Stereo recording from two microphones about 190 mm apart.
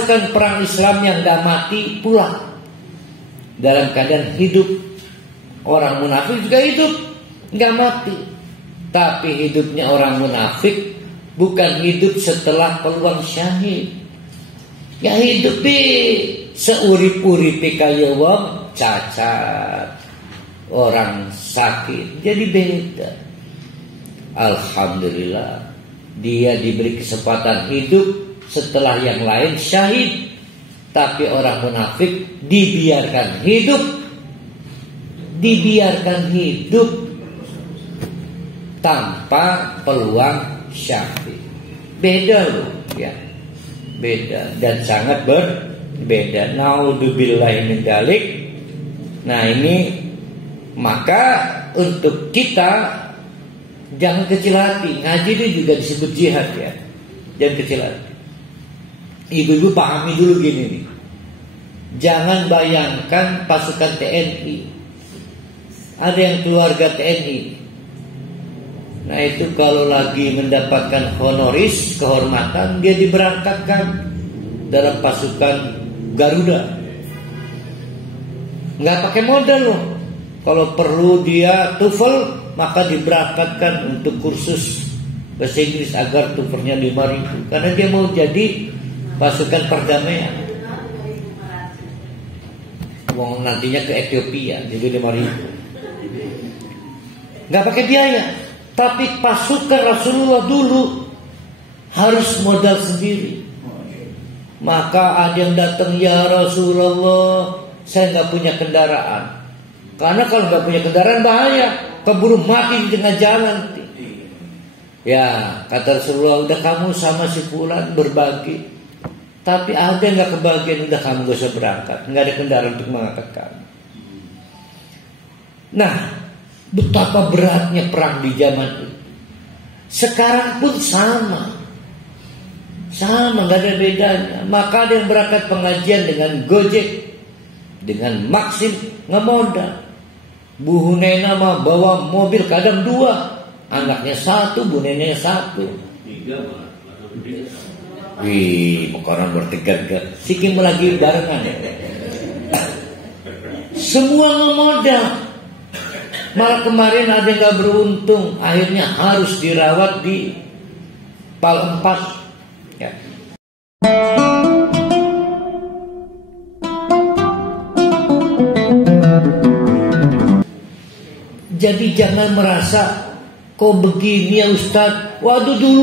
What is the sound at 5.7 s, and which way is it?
A man's voice, 45° left (ahead or behind).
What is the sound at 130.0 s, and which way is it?
A man's voice, 55° left (ahead or behind).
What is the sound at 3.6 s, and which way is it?
A man's voice, 45° left (ahead or behind).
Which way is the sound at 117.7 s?
50° left (ahead or behind).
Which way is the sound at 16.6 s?
45° left (ahead or behind).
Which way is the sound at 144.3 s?
45° left (ahead or behind).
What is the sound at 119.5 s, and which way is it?
A man's voice, 45° left (ahead or behind).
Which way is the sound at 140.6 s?
40° left (ahead or behind).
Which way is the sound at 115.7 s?
50° left (ahead or behind).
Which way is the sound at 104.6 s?
45° left (ahead or behind).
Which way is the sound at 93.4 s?
45° left (ahead or behind).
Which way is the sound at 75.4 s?
45° left (ahead or behind).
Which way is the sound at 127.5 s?
55° left (ahead or behind).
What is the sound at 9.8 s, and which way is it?
A man's voice, 45° left (ahead or behind).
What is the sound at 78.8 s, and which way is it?
A man's voice, 45° left (ahead or behind).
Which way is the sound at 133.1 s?
45° left (ahead or behind).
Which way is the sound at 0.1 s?
40° left (ahead or behind).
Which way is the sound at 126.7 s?
40° left (ahead or behind).